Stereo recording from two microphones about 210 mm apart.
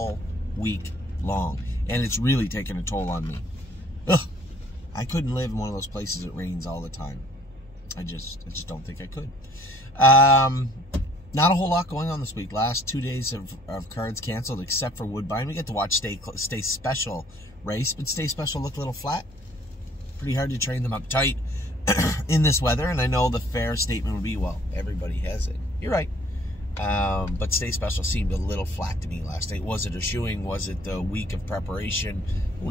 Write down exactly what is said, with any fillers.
all week long. And it's really taken a toll on me. Ugh. I couldn't live in one of those places that rains all the time. I just, I just don't think I could. Um, not a whole lot going on this week. Last two days of, of cards canceled, except for Woodbine. We get to watch Stay, Stay Special race, but Stay Special looked a little flat. Pretty hard to train them up tight in this weather. And I know the fair statement would be, well, everybody has it. You're right. Um, but Stay Special seemed a little flat to me last night. Was it a shoeing? Was it the week of preparation?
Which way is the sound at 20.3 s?
10° left (ahead or behind).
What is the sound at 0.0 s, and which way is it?
Vehicle, 15° left (ahead or behind).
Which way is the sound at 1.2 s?
10° left (ahead or behind).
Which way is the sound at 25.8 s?
10° left (ahead or behind).